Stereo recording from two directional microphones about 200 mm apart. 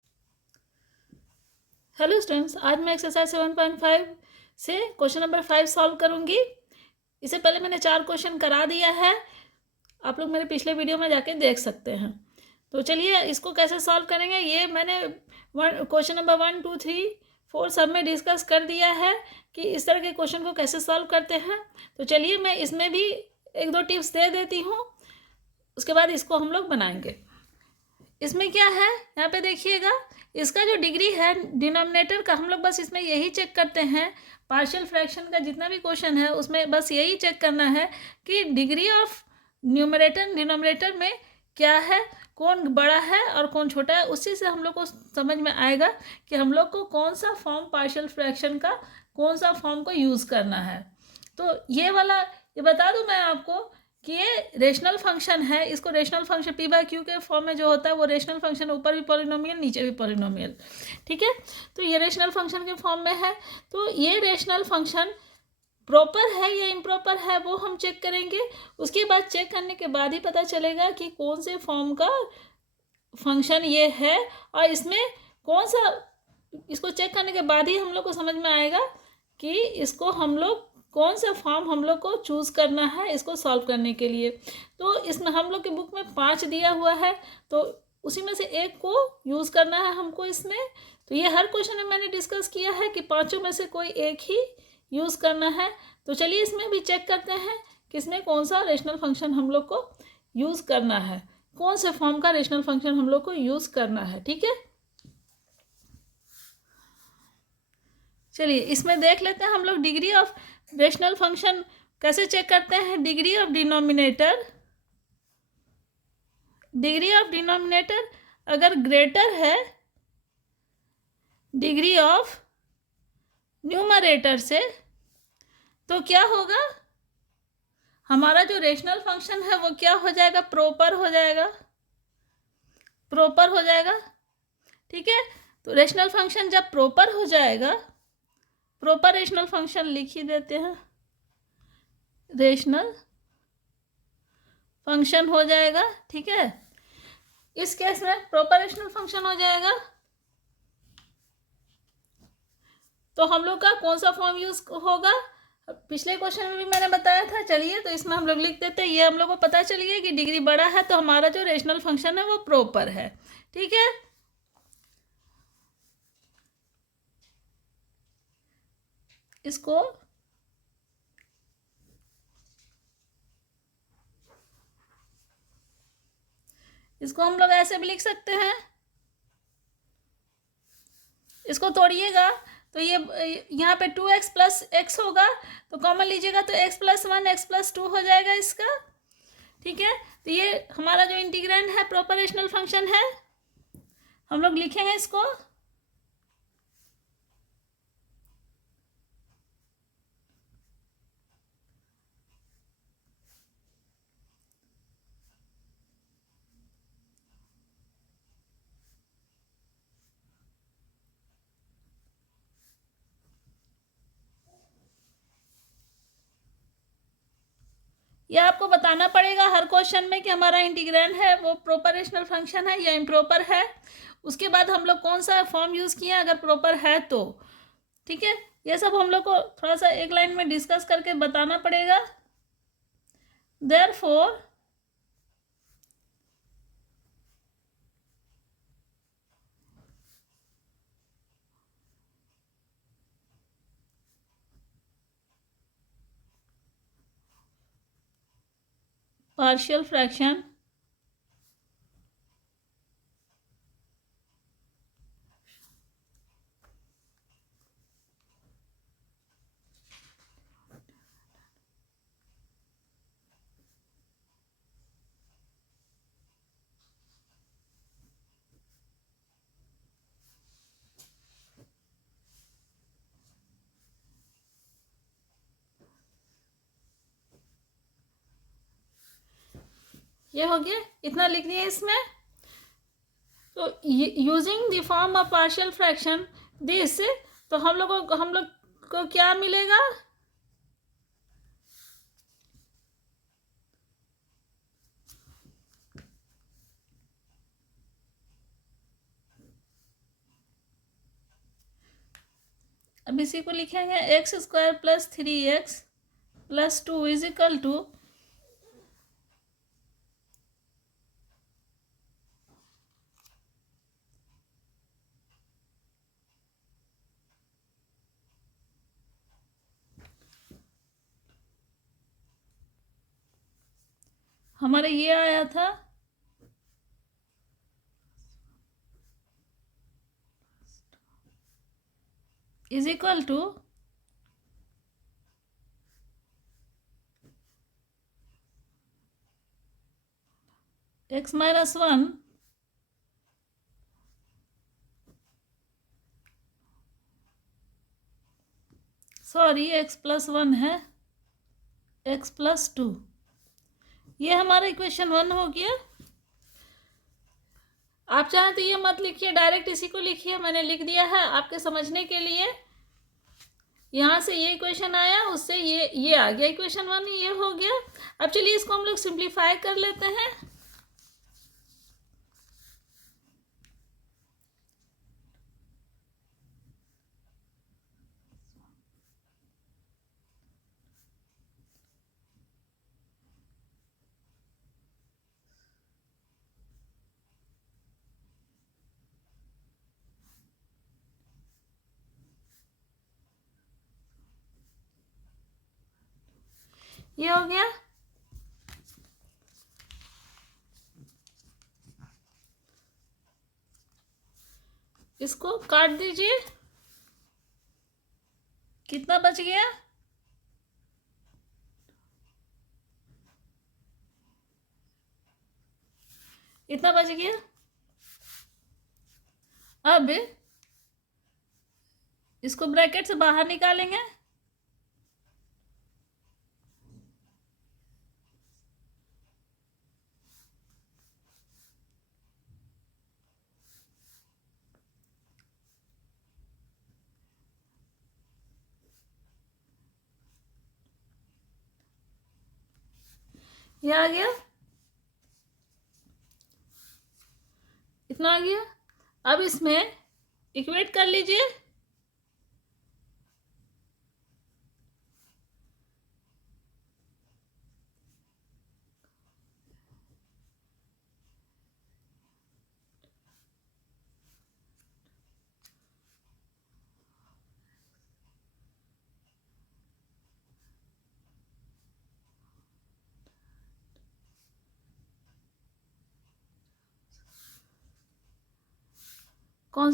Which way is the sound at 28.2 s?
45° right (ahead or behind).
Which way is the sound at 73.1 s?
30° right (ahead or behind).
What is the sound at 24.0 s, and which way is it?
A woman's voice, 30° right (ahead or behind).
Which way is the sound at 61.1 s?
25° right (ahead or behind).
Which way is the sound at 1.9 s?
35° right (ahead or behind).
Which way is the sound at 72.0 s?
30° right (ahead or behind).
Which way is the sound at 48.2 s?
50° right (ahead or behind).